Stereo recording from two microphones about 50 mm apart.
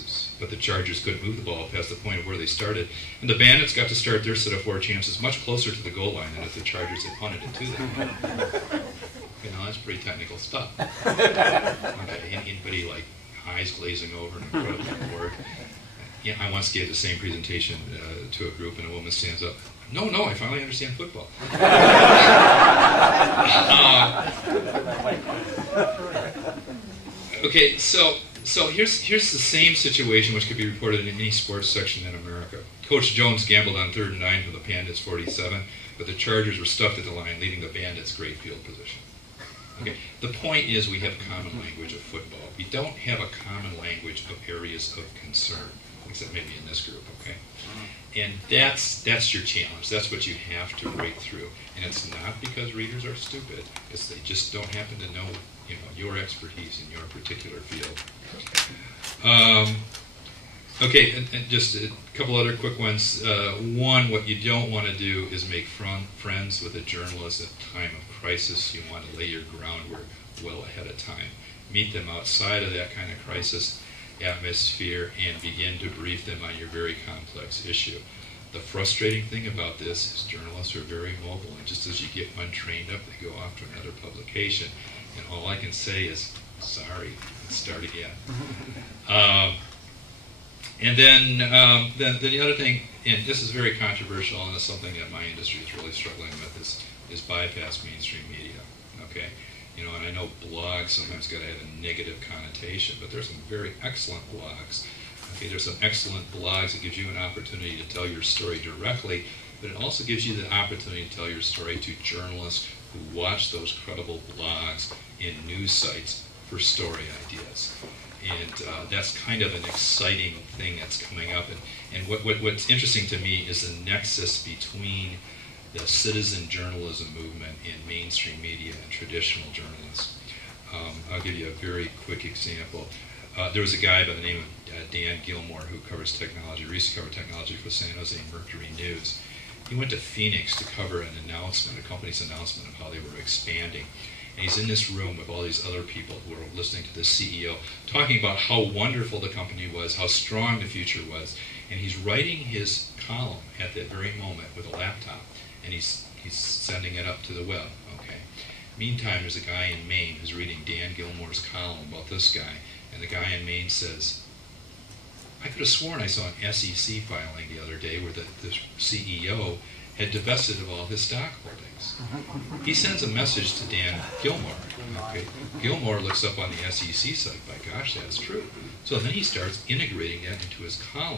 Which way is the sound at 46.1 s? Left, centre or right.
Left.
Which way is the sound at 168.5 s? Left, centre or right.
Left.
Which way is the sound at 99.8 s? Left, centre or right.
Left.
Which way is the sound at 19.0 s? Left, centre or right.
Left.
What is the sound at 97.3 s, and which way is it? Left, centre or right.
A man's voice, left.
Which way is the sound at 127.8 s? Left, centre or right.
Left.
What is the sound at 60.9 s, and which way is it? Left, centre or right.
Speech, left.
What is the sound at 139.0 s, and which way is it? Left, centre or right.
A man's voice, left.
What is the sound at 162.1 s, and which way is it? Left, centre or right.
Speech, left.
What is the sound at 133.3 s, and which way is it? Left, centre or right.
Speech, left.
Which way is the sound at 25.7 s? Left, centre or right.
Left.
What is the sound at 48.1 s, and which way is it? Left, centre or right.
Speech, left.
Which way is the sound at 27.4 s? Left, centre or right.
Left.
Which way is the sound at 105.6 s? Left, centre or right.
Left.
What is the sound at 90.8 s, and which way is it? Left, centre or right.
A man's voice, left.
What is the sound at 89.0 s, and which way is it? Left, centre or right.
Speech, left.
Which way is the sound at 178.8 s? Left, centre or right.
Left.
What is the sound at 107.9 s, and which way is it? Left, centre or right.
A man's voice, left.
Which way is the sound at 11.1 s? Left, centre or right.
Right.